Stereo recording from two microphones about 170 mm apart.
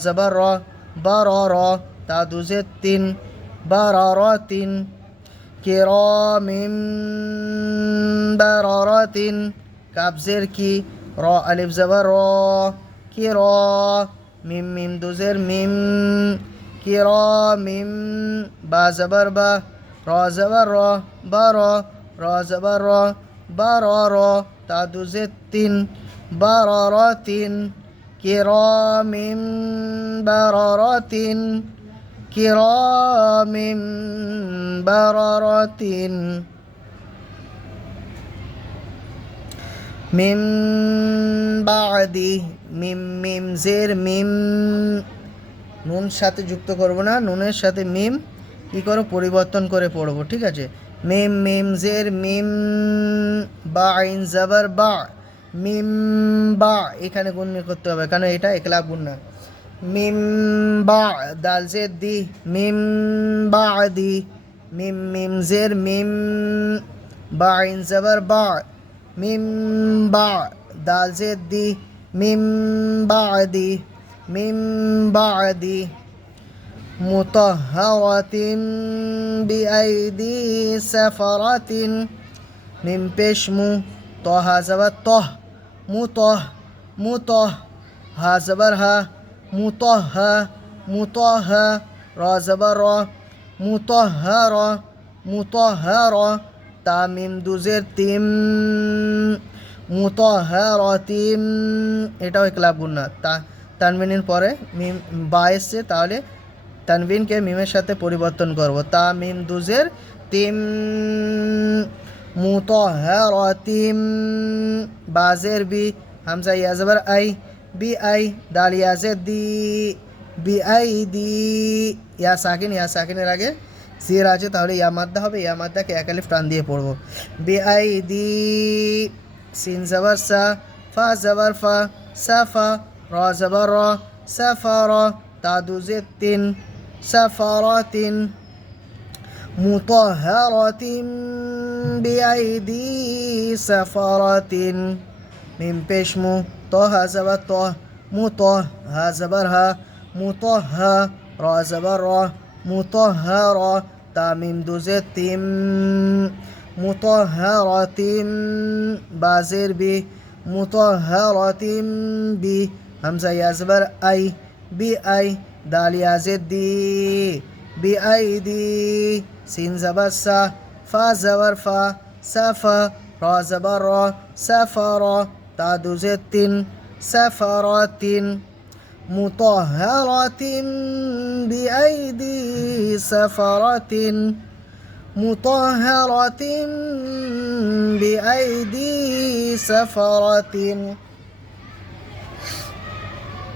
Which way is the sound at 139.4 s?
15° left (ahead or behind).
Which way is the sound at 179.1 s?
15° left (ahead or behind).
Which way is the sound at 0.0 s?
5° left (ahead or behind).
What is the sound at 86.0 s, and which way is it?
Mantra, 10° left (ahead or behind).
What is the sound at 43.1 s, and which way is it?
A man's voice, 15° left (ahead or behind).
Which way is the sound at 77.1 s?
5° left (ahead or behind).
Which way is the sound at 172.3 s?
15° left (ahead or behind).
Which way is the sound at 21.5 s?
5° left (ahead or behind).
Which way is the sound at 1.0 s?
5° left (ahead or behind).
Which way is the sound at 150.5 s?
15° left (ahead or behind).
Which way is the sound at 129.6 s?
15° left (ahead or behind).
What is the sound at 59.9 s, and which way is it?
A man's voice, 20° left (ahead or behind).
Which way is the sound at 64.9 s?
15° left (ahead or behind).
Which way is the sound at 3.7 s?
10° left (ahead or behind).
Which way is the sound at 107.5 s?
10° left (ahead or behind).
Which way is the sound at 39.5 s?
10° left (ahead or behind).